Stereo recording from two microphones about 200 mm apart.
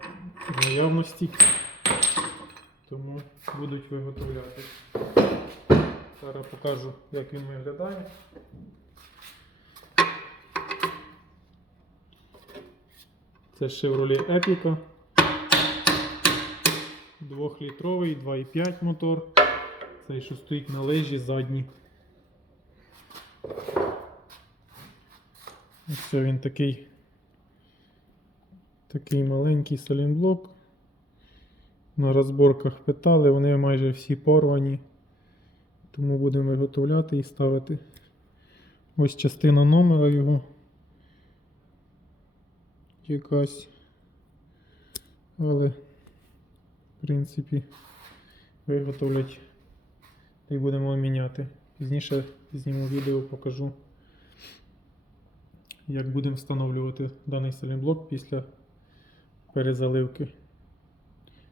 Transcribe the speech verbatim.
в наявності, тому будуть виготовляти. Зараз покажу, як він виглядає. Це Chevrolet Epica. двохлітровий, два і п'ять мотор. Цей, що стоїть на лижі, задній. Ось він такий, такий маленький салінблок. На розборках питали, вони майже всі порвані. Тому будемо виготовляти і ставити. Ось частина номера його. Якась. Але, в принципі, виготовлять і будемо міняти. Пізніше зніму відео, покажу, як будемо встановлювати даний салінблок після перезаливки.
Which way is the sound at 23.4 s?
5° right (ahead or behind).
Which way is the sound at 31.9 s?
55° left (ahead or behind).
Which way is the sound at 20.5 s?
30° left (ahead or behind).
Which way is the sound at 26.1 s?
40° left (ahead or behind).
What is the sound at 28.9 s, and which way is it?
A man's voice, 50° left (ahead or behind).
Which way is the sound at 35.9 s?
50° left (ahead or behind).